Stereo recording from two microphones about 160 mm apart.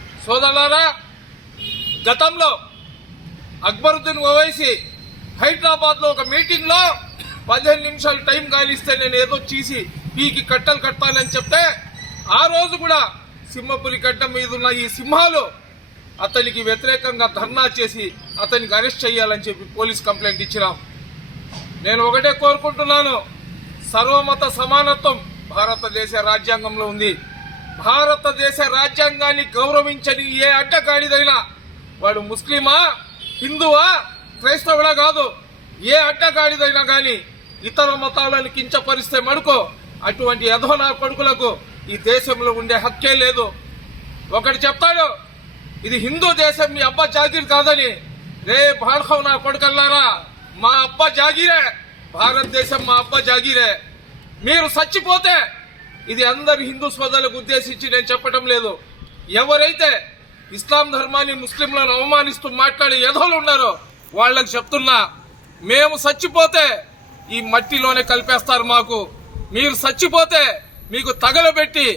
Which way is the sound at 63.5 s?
Centre (ahead or behind).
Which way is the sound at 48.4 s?
30° left (ahead or behind).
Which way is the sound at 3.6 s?
30° left (ahead or behind).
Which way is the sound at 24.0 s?
35° left (ahead or behind).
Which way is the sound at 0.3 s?
30° left (ahead or behind).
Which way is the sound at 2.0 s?
35° left (ahead or behind).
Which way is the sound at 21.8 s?
30° left (ahead or behind).